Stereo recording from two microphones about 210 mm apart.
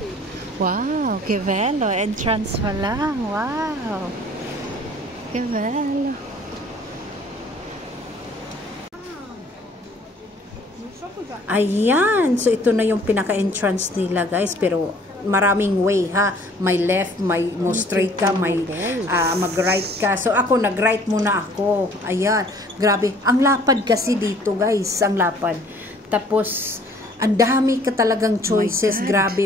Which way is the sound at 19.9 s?
10° right (ahead or behind).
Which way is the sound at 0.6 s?
40° right (ahead or behind).